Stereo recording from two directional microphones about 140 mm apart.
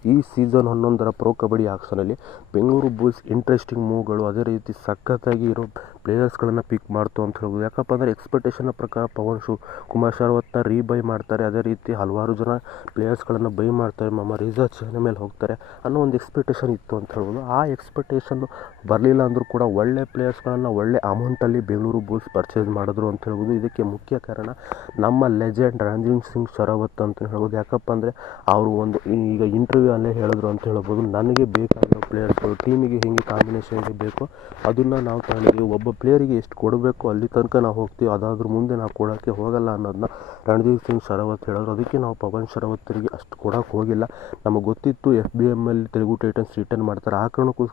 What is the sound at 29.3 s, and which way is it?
Speech, 25° right (ahead or behind).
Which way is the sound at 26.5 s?
10° right (ahead or behind).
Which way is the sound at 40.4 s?
15° right (ahead or behind).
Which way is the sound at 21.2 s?
35° right (ahead or behind).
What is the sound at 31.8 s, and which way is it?
Speech, 40° right (ahead or behind).